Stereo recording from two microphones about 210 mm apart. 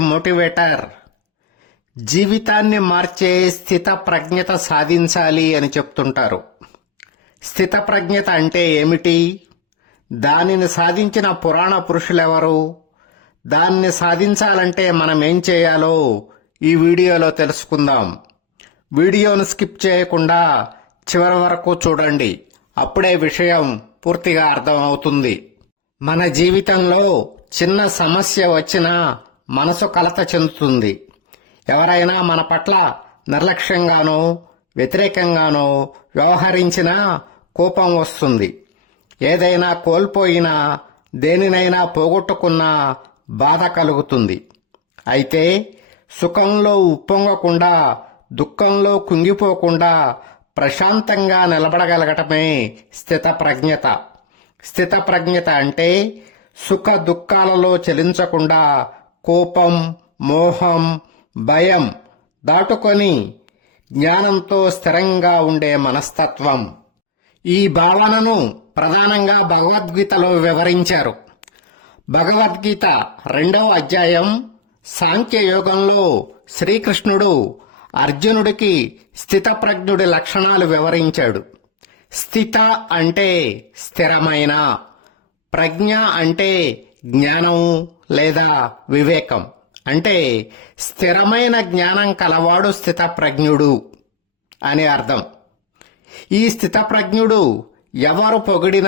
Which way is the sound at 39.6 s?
50° left (ahead or behind).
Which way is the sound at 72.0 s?
50° left (ahead or behind).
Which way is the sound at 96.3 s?
50° left (ahead or behind).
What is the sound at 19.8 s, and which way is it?
Speech, 50° left (ahead or behind).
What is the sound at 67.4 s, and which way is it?
Speech, 50° left (ahead or behind).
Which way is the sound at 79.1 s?
50° left (ahead or behind).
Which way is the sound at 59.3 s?
45° left (ahead or behind).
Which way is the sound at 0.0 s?
45° left (ahead or behind).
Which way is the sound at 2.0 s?
50° left (ahead or behind).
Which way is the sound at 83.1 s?
50° left (ahead or behind).